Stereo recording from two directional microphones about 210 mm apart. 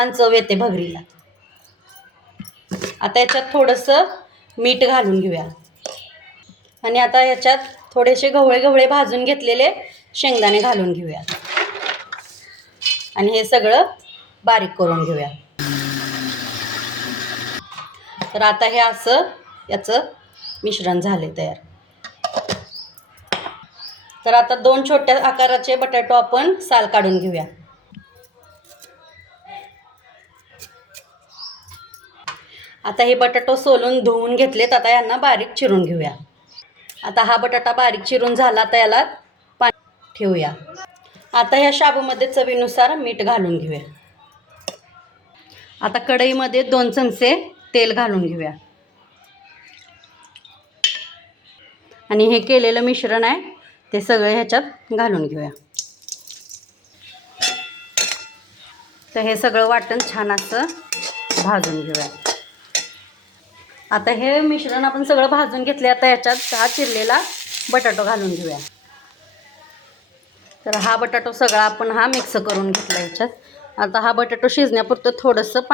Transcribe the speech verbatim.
चव येते भगरीला. आता याच्यात थोडंसं मीठ घालून घेऊया आणि आता याच्यात थोडेसे गवळे गवळे भाजून घेतलेले शेंगदाणे घालून घेऊया आणि हे सगळं बारीक करून घेऊया. तर आता हे असं याचं मिश्रण झाले तयार. तर आता दोन छोट्या आकाराचे बटाटो आपण साल काढून घेऊया. आता हे बटाटो सोलून धुवून घेतलेत. आता यांना बारीक चिरून घेऊया. आता हा बटाटा बारीक चिरून झाला तर याला पाणी ठेवूया. आता ह्या शाबूमध्ये चवीनुसार मीठ घालून घेऊया. आता कढईमध्ये दोन चमचे तेल घालून घेऊया आणि हे केलेलं मिश्रण आहे ते सगळे ह्याच्यात घालून घेऊया. तर हे सगळं वाटण छान असं भाजून घेऊया. आता हे मिश्रण आपण सगळं भाजून घेतले. आता ह्याच्यात हा चिरलेला बटाटो घालून घेऊया. तर हा बटाटो सगळा आपण हा मिक्स करून घेतला ह्याच्यात. आता हा बटाटो शिजण्यापुरतं थोडंसं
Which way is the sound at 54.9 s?
5° left (ahead or behind).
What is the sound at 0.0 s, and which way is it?
Speech, 25° right (ahead or behind).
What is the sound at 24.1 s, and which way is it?
Speech, 25° right (ahead or behind).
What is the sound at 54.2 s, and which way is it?
A woman's voice, 15° left (ahead or behind).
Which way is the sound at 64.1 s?
35° left (ahead or behind).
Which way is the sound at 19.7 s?
30° right (ahead or behind).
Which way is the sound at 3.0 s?
30° right (ahead or behind).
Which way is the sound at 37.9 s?
25° right (ahead or behind).